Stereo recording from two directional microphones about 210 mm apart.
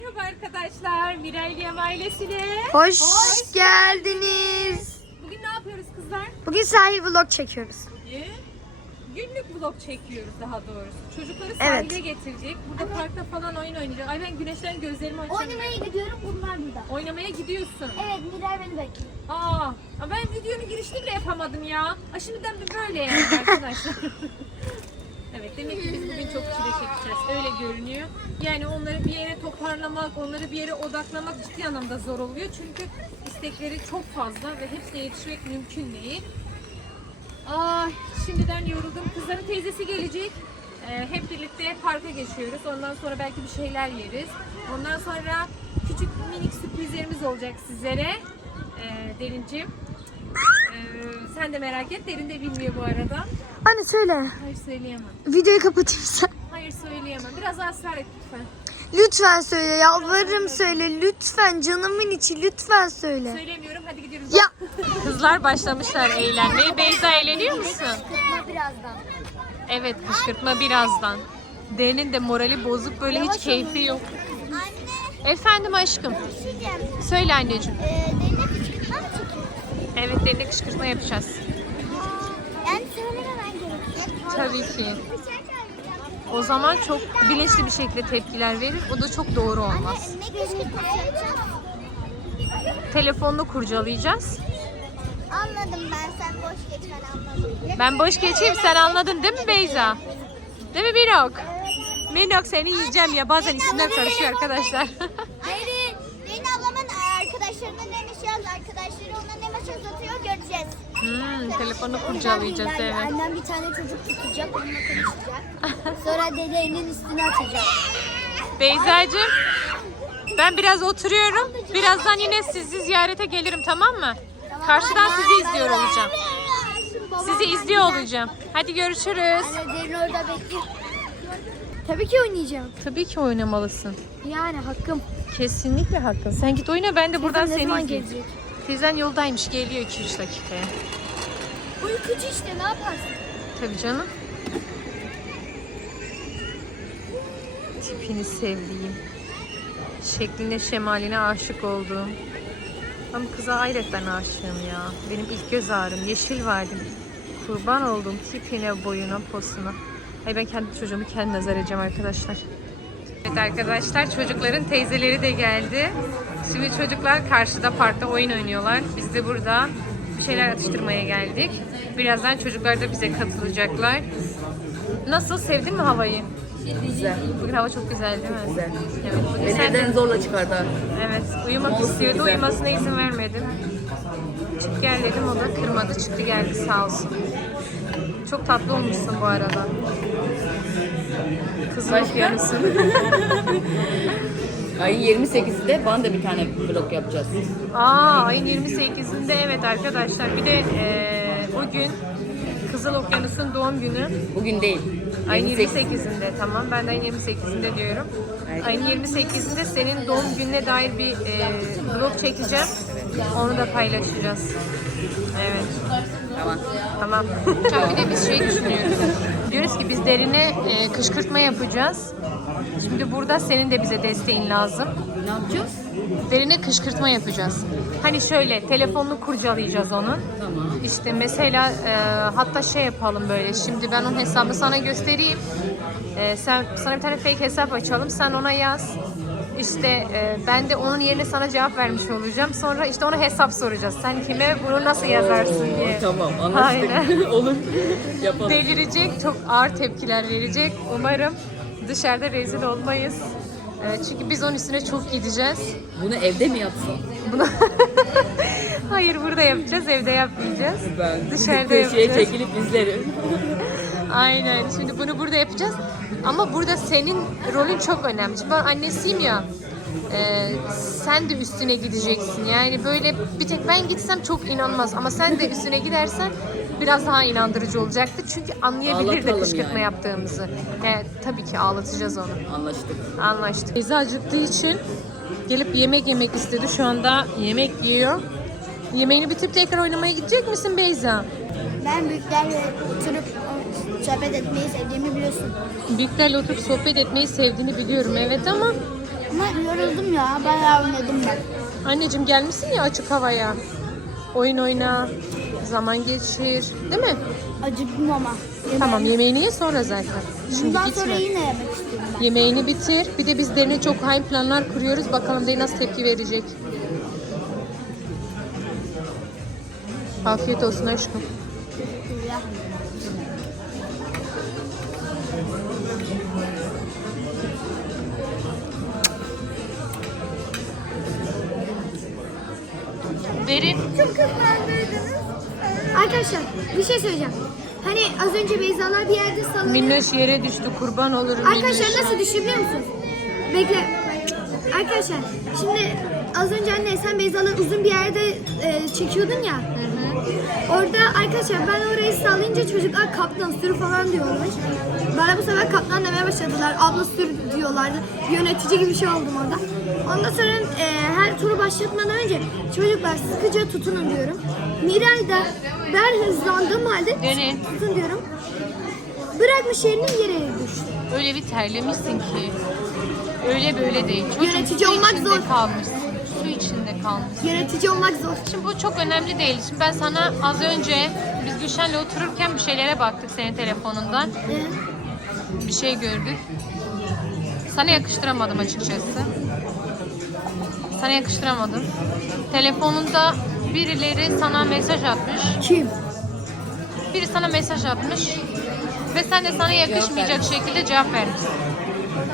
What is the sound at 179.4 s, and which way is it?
Speech, 10° right (ahead or behind).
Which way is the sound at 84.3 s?
15° right (ahead or behind).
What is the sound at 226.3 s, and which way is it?
A woman's voice, 15° right (ahead or behind).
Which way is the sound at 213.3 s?
10° right (ahead or behind).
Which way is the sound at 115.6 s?
10° left (ahead or behind).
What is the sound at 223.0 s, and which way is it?
A woman's voice, 10° right (ahead or behind).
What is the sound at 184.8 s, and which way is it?
Speech, 10° right (ahead or behind).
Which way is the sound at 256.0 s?
Centre (ahead or behind).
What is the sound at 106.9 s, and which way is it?
Children playing, 20° right (ahead or behind).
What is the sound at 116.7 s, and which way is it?
A woman's voice, 10° right (ahead or behind).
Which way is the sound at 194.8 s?
5° right (ahead or behind).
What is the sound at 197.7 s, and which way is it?
A woman's voice, 10° right (ahead or behind).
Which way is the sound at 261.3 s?
10° right (ahead or behind).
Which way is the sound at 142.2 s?
Centre (ahead or behind).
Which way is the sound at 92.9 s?
10° right (ahead or behind).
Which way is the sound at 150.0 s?
5° right (ahead or behind).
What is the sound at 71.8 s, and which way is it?
Speech, 10° right (ahead or behind).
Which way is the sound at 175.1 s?
5° right (ahead or behind).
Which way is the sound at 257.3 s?
10° right (ahead or behind).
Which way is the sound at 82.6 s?
Centre (ahead or behind).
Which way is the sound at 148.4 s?
5° right (ahead or behind).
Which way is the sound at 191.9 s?
10° right (ahead or behind).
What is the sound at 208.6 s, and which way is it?
A woman's voice, 10° right (ahead or behind).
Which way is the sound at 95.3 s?
5° right (ahead or behind).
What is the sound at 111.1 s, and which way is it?
Speech, 5° left (ahead or behind).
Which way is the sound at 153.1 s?
5° right (ahead or behind).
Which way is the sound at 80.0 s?
10° right (ahead or behind).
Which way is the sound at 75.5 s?
5° right (ahead or behind).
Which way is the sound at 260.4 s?
10° right (ahead or behind).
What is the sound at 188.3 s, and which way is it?
Speech, 10° right (ahead or behind).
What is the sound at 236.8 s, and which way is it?
A woman's voice, 10° right (ahead or behind).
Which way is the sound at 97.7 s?
5° right (ahead or behind).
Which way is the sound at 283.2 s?
10° right (ahead or behind).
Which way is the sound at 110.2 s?
5° right (ahead or behind).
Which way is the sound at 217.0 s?
10° right (ahead or behind).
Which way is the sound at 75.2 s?
15° right (ahead or behind).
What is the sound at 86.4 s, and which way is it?
Speech, 10° right (ahead or behind).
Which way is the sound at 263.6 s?
15° right (ahead or behind).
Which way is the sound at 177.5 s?
5° right (ahead or behind).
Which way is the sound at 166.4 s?
5° right (ahead or behind).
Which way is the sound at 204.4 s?
5° right (ahead or behind).